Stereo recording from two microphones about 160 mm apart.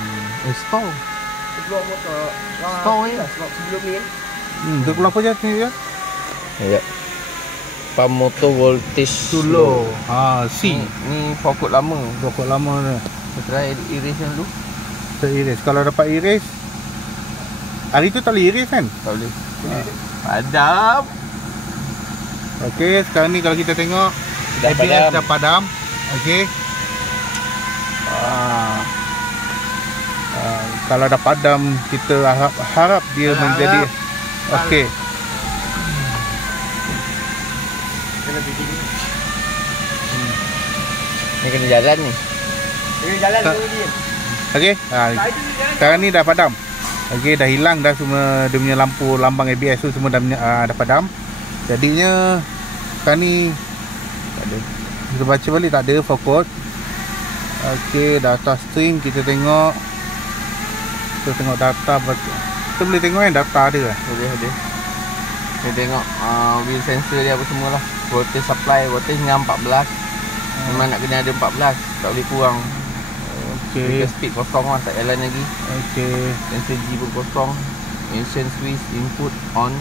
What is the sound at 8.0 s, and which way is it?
Speech, 55° left (ahead or behind).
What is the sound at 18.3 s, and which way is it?
Speech, 20° right (ahead or behind).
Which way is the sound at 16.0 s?
20° right (ahead or behind).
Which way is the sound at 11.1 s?
15° left (ahead or behind).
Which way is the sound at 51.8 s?
25° right (ahead or behind).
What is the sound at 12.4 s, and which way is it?
Speech, 20° right (ahead or behind).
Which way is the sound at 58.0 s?
30° right (ahead or behind).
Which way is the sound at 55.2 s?
25° right (ahead or behind).